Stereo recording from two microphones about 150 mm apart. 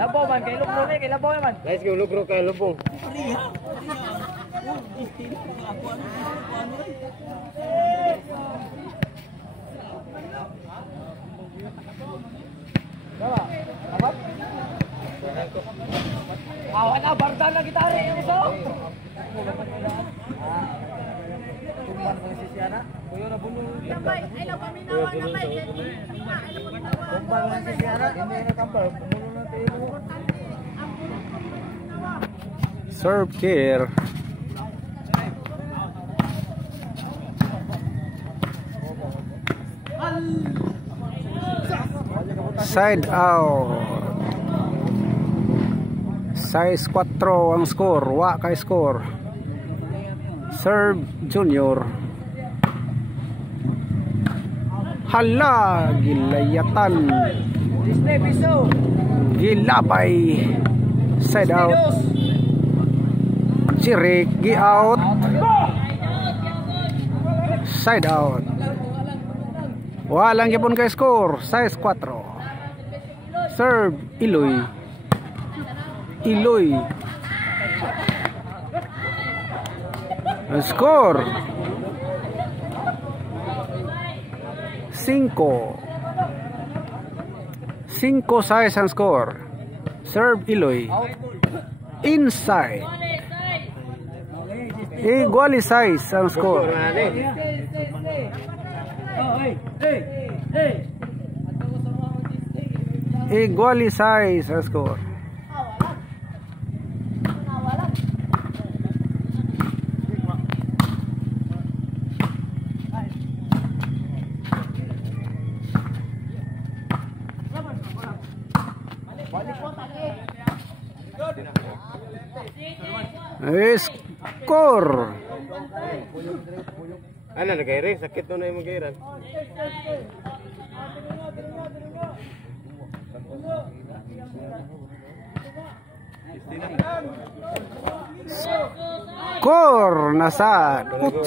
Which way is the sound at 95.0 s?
15° right (ahead or behind).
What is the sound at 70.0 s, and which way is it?
Speech, centre (ahead or behind).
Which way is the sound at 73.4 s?
10° right (ahead or behind).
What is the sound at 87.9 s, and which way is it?
Speech, 10° right (ahead or behind).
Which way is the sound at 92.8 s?
35° right (ahead or behind).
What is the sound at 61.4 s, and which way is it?
Speech, 5° right (ahead or behind).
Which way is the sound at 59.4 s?
10° right (ahead or behind).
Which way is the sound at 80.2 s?
10° right (ahead or behind).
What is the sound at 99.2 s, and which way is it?
Speech, 65° left (ahead or behind).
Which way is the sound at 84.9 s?
15° right (ahead or behind).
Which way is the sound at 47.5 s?
10° right (ahead or behind).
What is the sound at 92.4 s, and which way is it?
Speech, 10° right (ahead or behind).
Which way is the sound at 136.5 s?
55° left (ahead or behind).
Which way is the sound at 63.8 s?
10° right (ahead or behind).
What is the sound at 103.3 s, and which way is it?
Speech, 15° right (ahead or behind).